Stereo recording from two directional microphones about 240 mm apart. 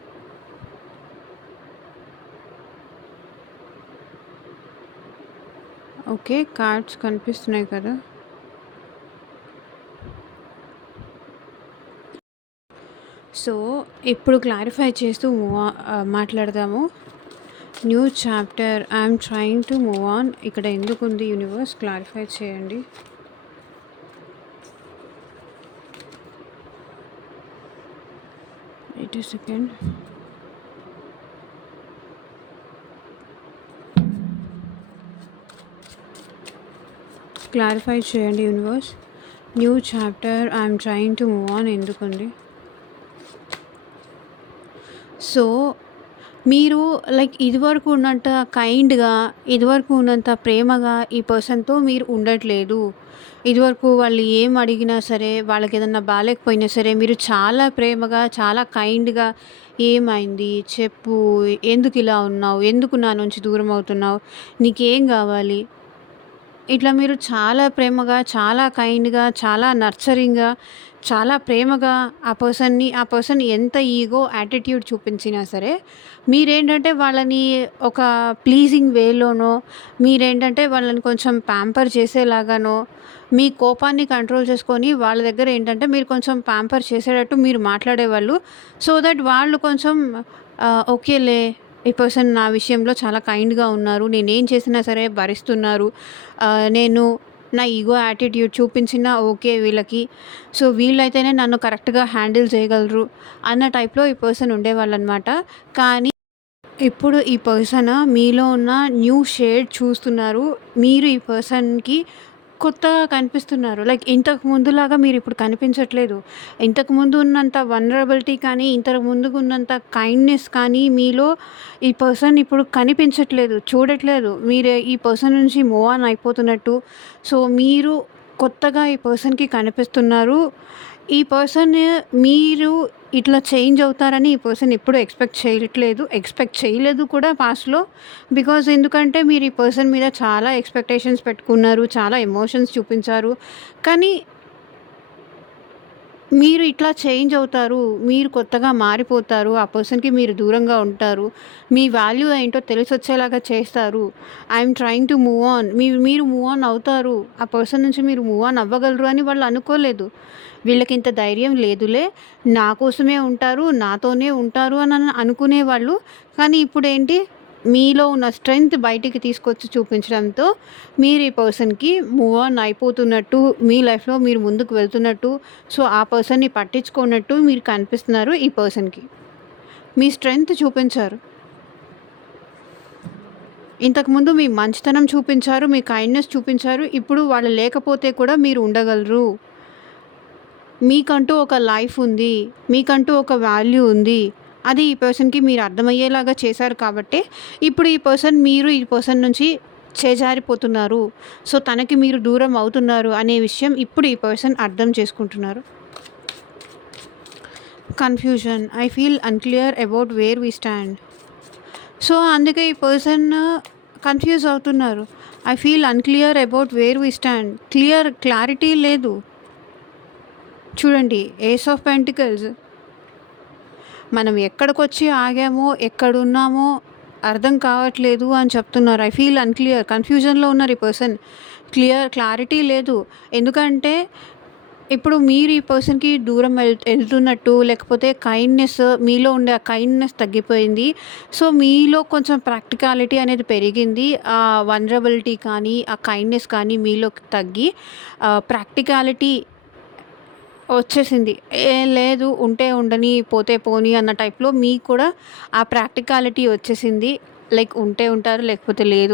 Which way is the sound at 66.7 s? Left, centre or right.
Left.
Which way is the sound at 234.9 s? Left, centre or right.
Left.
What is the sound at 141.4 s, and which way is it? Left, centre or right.
Speech, left.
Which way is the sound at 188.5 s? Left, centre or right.
Left.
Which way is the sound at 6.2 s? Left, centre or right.
Left.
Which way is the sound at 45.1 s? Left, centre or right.
Left.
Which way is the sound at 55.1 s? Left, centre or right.
Left.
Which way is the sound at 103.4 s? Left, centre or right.
Left.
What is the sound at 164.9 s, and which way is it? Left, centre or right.
Speech, left.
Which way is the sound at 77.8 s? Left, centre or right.
Left.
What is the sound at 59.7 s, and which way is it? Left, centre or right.
A woman's voice, left.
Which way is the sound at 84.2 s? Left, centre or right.
Left.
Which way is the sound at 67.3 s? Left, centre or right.
Left.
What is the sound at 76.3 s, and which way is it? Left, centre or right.
Speech, left.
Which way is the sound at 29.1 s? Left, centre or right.
Left.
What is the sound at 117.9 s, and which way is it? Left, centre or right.
Speech, left.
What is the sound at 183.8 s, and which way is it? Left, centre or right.
Speech, left.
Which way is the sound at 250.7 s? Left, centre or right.
Left.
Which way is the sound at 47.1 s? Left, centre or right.
Left.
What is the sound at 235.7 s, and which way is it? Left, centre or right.
A woman's voice, left.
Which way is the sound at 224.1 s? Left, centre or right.
Left.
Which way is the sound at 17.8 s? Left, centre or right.
Left.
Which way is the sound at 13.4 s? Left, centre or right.
Left.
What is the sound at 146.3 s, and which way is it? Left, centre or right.
Speech, left.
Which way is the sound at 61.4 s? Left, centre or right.
Left.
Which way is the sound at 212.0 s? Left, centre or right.
Left.